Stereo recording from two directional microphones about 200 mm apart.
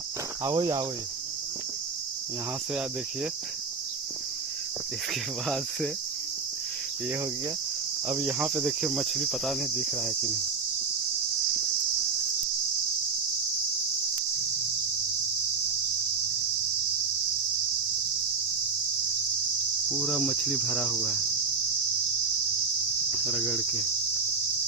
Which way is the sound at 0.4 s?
15° right (ahead or behind).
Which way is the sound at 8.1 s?
5° right (ahead or behind).